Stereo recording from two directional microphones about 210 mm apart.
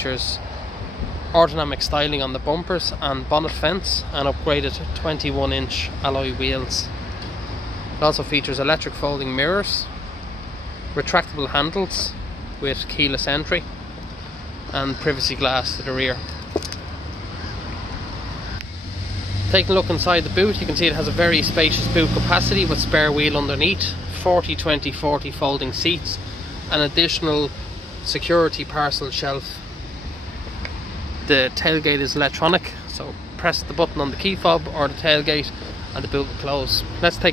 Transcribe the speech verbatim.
Features aerodynamic styling on the bumpers and bonnet fence and upgraded twenty-one inch alloy wheels. It also features electric folding mirrors, retractable handles with keyless entry and privacy glass to the rear. Taking a look inside the boot, you can see it has a very spacious boot capacity with spare wheel underneath, forty twenty forty folding seats, an additional security parcel shelf. The tailgate is electronic, so press the button on the key fob or the tailgate and the boot will close. Let's take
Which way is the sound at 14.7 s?
5° left (ahead or behind).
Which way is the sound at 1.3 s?
Centre (ahead or behind).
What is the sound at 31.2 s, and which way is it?
Speech, 10° right (ahead or behind).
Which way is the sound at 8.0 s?
5° left (ahead or behind).